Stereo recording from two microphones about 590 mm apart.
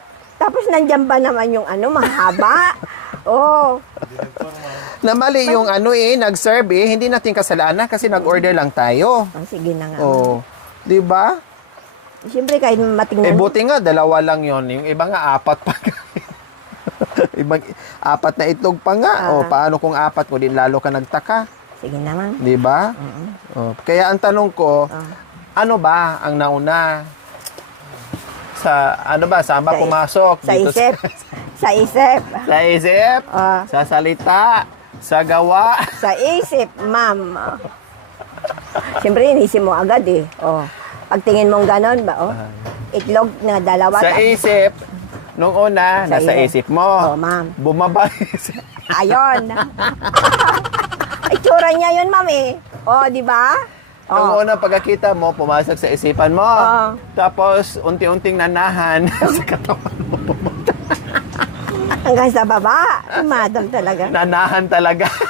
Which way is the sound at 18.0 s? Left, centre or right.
Left.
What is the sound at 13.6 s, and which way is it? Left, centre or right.
Speech, left.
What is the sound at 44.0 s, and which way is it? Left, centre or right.
Speech, left.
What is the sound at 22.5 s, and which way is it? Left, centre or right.
A man's voice, left.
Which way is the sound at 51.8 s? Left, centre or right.
Right.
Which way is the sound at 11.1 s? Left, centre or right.
Left.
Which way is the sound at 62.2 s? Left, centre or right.
Right.